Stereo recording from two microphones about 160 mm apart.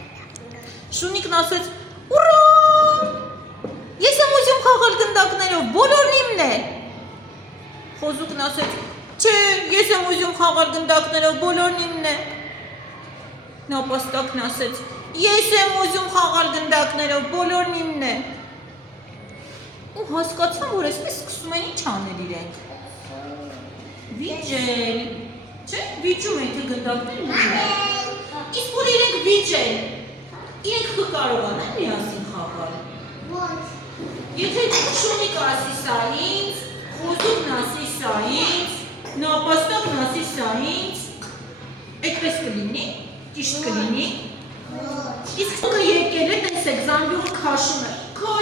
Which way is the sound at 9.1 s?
25° right (ahead or behind).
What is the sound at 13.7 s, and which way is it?
A man's voice, 15° right (ahead or behind).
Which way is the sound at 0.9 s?
15° right (ahead or behind).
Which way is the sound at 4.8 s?
20° right (ahead or behind).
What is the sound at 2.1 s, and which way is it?
Cat, 20° right (ahead or behind).